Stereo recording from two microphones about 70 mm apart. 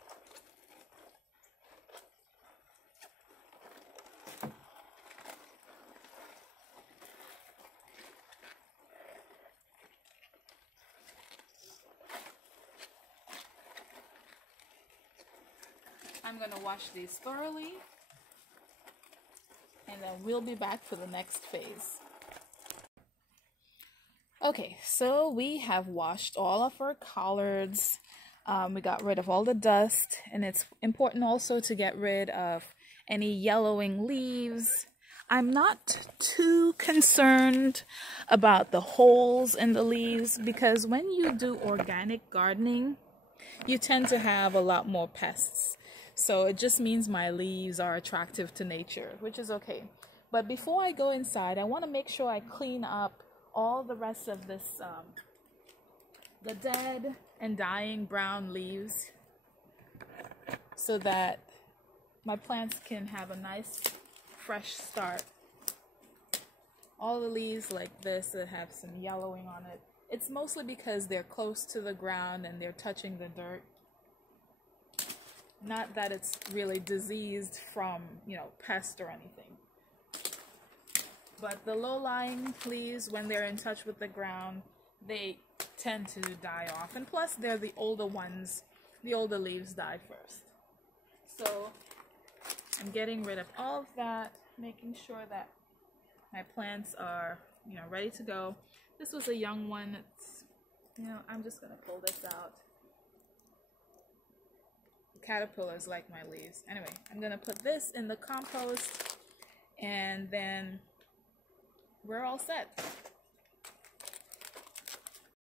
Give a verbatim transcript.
I'm going to wash these thoroughly, and then we'll be back for the next phase. Okay, so we have washed all of our collards. Um, we got rid of all the dust, and it's important also to get rid of any yellowing leaves. I'm not too concerned about the holes in the leaves, because when you do organic gardening, you tend to have a lot more pests. So it just means my leaves are attractive to nature, which is okay. But before I go inside, I want to make sure I clean up all the rest of this, um, the dead and dying brown leaves, so that my plants can have a nice fresh start. All the leaves like this that have some yellowing on it, it's mostly because they're close to the ground and they're touching the dirt. Not that it's really diseased from, you know, pest or anything. But the low-lying leaves, when they're in touch with the ground, they tend to die off. And plus, they're the older ones. The older leaves die first. So I'm getting rid of all of that, making sure that my plants are, you know, ready to go. This was a young one. It's, you know, I'm just going to pull this out. Caterpillars like my leaves. Anyway, I'm going to put this in the compost, and then we're all set.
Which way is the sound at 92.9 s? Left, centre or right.
Centre.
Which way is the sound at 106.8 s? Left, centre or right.
Centre.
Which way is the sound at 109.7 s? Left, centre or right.
Left.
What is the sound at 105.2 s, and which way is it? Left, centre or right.
Speech, left.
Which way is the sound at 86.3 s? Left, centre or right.
Left.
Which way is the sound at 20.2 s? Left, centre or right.
Left.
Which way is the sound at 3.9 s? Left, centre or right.
Right.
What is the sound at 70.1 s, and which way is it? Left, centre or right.
A woman's voice, left.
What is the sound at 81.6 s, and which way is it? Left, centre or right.
A woman's voice, left.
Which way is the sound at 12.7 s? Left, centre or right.
Centre.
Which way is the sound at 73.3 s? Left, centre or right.
Left.